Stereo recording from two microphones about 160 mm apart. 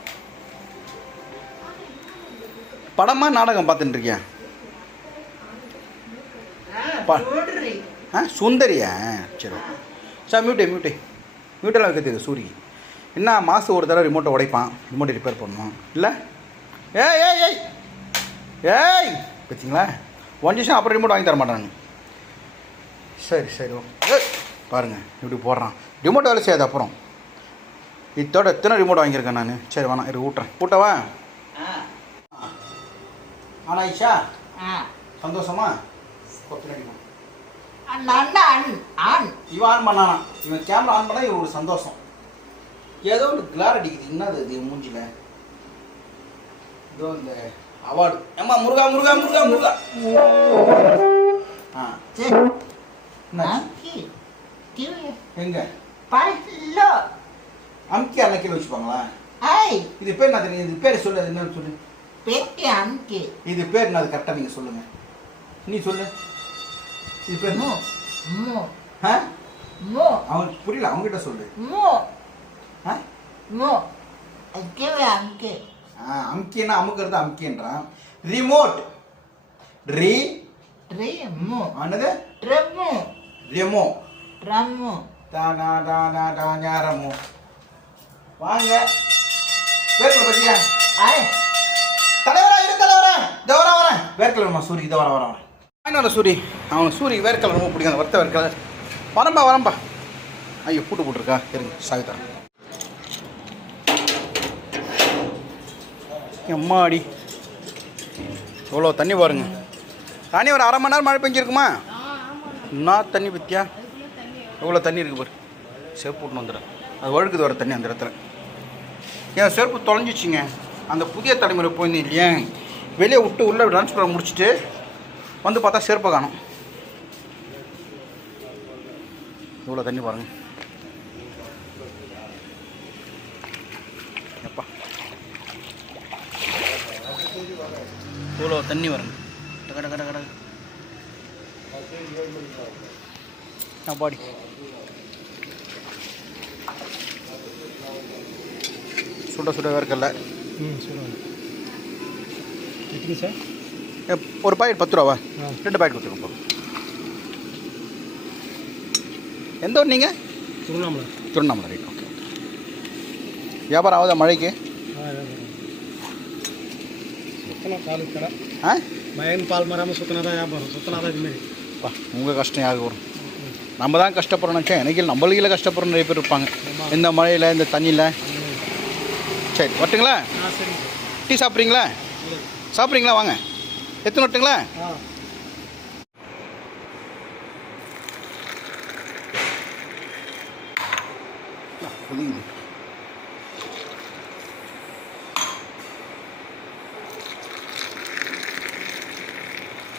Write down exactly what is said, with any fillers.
படமா நாடகம் பார்த்துட்டு இருக்கியா? ஆ சுந்தரியா? சரி சார் மியூட்டே மியூட்டே மியூட்டெல்லாம் வைக்கிறது சூரி என்ன மாதம் ஒரு தடவை ரிமோட்டை உடைப்பான், ரிமோட்டை ரிப்பேர் பண்ணணும் இல்லை? ஏய் ஏய் ஏய் ஏய் பார்த்தீங்களா ஒன் அப்புறம் ரிமோட் வாங்கி தர மாட்டாங்க. சரி சரி ஓ பாருங்கள் இப்படி போடுறான், ரிமோட் வேலை செய்யாது. அப்புறம் இதோட எத்தனை ரிமோட் வாங்கியிருக்கேன் நான். சரி வேணாம் இது ஊட்டுறேன், ஊட்டவா? ஆனாயிஷா சந்தோஷமா? இவன் ஆன் பண்ணானா? இவன் கேமரா ஆன் பண்ணால் இவன் ஒரு சந்தோஷம். ஏதோ ஒரு கிளார் அடிக்குது, என்னது இது மூஞ்சில? இதோ இந்த அவார்டு. ஏம்மா முருகா முருகா முருகா முருகா. ஆ சரி எங்க பல்லோ அம்கி அன்னைக்கு வச்சுப்பாங்களா? இது பேர் என்ன தெரியும்? இது பேர் சொல்லு, என்னன்னு சொல்லு. பெட்டி அம்கி. இது பேர் என்ன? அது கரெக்டாக நீங்கள் சொல்லுங்கள், நீ சொல்லு. இது பேர் மோ மோ ஆ மோ. அவனுக்கு புரியல, அவங்ககிட்ட சொல்லு. மோ ஆ மோ அக்கே அம்கி. ஆ அம்கினா அமுக்கிறது அம்கின்றான். ரிமோட் ரி ரிமோ என்னது? ரெமோ ரெமோ ரெமோ தானா தானா தானா ரெமோ. வாங்க வேர்க்கல பத்தியா? ஆய் தலைவரா இரு தலைவரா இதோ வர வரேன். வேர்க்கலமா சூரி இதோ வர வர வரேன். வாங்கினால சூரி அவன் சூரிக்கு வேர்க்கல ரொம்ப பிடிக்கும், அந்த வறுத்த வேர்க்கல. வரம்பா வரம்பா. ஐயோ பூட்டு போட்டுருக்கா, இருங்க சாவித்தரேன். எம்மாடி எவ்வளோ தண்ணி பாருங்க. தண்ணி ஒரு அரை மணி நேரம் மழை பெஞ்சிருக்குமா? என்ன தண்ணி பத்தியா? எவ்வளோ தண்ணி இருக்குது பாரு. செருப்பு விட்டுன்னு வந்துடுறேன், அது ஒழுக்குது வர தண்ணி அந்த இடத்துல. என் செருப்பு தொலைஞ்சிச்சிங்க. அந்த புதிய தலைமுறை போயிருந்தேன் இல்லையா, வெளியே விட்டு உள்ளே டான்ஸ் ப்ரோக்ராம் முடிச்சுட்டு வந்து பார்த்தா செருப்பை காணும். இவ்வளோ தண்ணி பாருங்க. எப்பா இவ்வளோ தண்ணி வருங்க. கடை கடை கடை பாடி சுட சுட வேர்க்கல்ல. ம் சொல்லுங்கள் சார். ஒரு பாக்கெட் பத்து ரூபாவா? ரெண்டு பாக்கெட் கொடுத்துருங்க. எந்த ஊர் நீங்கள்? திருவண்ணாமலை. Tiruvannamalai right okay. வியாபாரம் ஆகுதா மழைக்கு? ஆ மயன் பால் மராமல் சுத்தினாதான் வியாபாரம், சுத்தினாதான் இதுமாரி. பா உங்கள் கஷ்டம் யாருக்கு வரும்? நம்ம தான் கஷ்டப்படுறோம் நினச்சேன். எனக்கு நம்மளுக்கு கஷ்டப்படுற நிறைய பேர் இருப்பாங்க இந்த மழையில் இந்த தண்ணியில். சரி வரட்டுங்களா? டீ சாப்பிட்றீங்களா? சாப்பிட்றீங்களா? வாங்க எத்தனை வரட்டுங்களா?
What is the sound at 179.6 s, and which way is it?
Speech, 10° right (ahead or behind).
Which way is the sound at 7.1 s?
10° right (ahead or behind).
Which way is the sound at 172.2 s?
15° right (ahead or behind).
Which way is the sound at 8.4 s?
15° right (ahead or behind).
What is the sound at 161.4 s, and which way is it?
Speech, 25° right (ahead or behind).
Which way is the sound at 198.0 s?
20° right (ahead or behind).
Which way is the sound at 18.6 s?
10° right (ahead or behind).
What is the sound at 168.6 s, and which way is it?
Speech, 30° right (ahead or behind).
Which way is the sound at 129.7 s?
10° right (ahead or behind).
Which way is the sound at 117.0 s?
5° right (ahead or behind).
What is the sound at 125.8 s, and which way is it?
Speech, 5° left (ahead or behind).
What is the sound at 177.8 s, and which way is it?
Speech, 10° right (ahead or behind).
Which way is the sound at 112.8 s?
Centre (ahead or behind).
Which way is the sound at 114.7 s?
Centre (ahead or behind).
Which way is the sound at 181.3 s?
5° left (ahead or behind).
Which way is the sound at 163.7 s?
25° right (ahead or behind).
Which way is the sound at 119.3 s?
5° right (ahead or behind).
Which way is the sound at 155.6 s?
5° right (ahead or behind).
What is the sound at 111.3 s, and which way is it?
Speech, 5° right (ahead or behind).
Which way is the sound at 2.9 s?
5° right (ahead or behind).